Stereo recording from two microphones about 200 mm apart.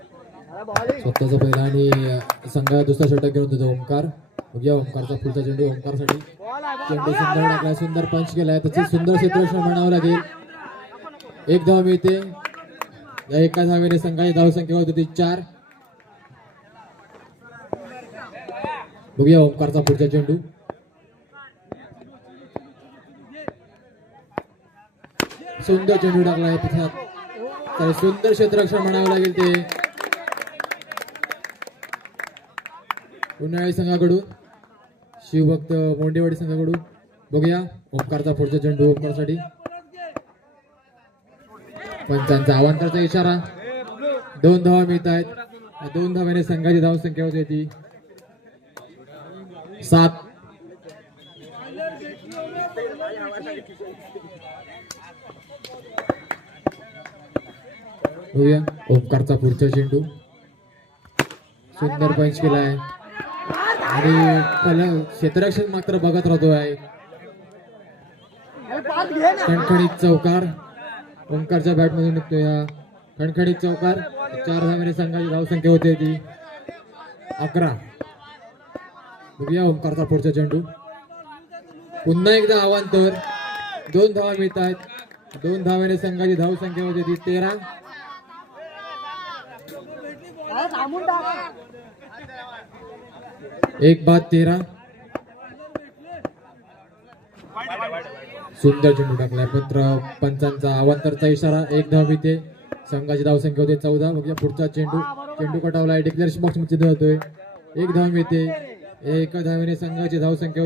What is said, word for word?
स्वतःचा पहिला आणि संघात दुसरा षटक घेऊन देतो ओमकार. बघूया ओमकारचा पुढचा चेंडू ओमकारसाठी. चेंडू सुंदर टाकला, सुंदर पंच केलाय, त्याची सुंदर क्षेत्ररक्षण म्हणावं लागेल. एक धाव मिळते. या एका धावेने संघाची धावसंख्या होती ती चार. बघूया ओमकारचा पुढचा चेंडू. सुंदर चेंडू टाकलाय पथात, तर सुंदर क्षेत्ररक्षण म्हणावं लागेल ते उन्हाळी संघाकडून, शिवभक्त मोंडेवाडी संघाकडून. बघूया ओमकारचा पुढचा चेंडू ओमकारसाठी. पंचांचा अवांतराचा इशारा. दोन धावा मिळत आहेत. दोन धाव्याने संघाची धावसंख्या होती ती सात. बघूया ओमकारचा पुढचा चेंडू. सुंदर पंच केलाय आणि क्षेत्ररक्षण मात्र बघत राहतोय. खणखणीत चौकार ओमकारच्या बॅट मधून निघतो. या खणखणीत चौकार. चार धाव्याने संघाची धावसंख्या होते ती अकरा. बघूया ओमकारचा पुढचा चेंडू. पुन्हा एकदा अवांतर. दोन धावा मिळत आहेत. दोन धाव्याने संघाची धावसंख्या होते ती तेरा. एक बाद तेरा. सुंदर चेंडू टाकलाय मात्र पंचांचा अवांतरचा इशारा. एक धाव मिळते. संघाची धावसंख्या होते चौदा. बघूया पुढचा चेंडू. चेंडू कटावलाय. डिक्लेरेशन बॉक्स मध्ये जातोय. एक धाव मिळते. एका धावेने संघाची धावसंख्या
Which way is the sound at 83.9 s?
55° right (ahead or behind).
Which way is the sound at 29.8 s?
60° right (ahead or behind).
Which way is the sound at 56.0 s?
25° right (ahead or behind).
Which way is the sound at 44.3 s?
55° right (ahead or behind).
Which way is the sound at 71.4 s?
55° right (ahead or behind).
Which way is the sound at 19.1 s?
55° right (ahead or behind).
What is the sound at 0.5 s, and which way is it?
Speech, 15° left (ahead or behind).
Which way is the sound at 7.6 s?
55° right (ahead or behind).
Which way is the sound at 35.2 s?
55° right (ahead or behind).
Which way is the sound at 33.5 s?
55° right (ahead or behind).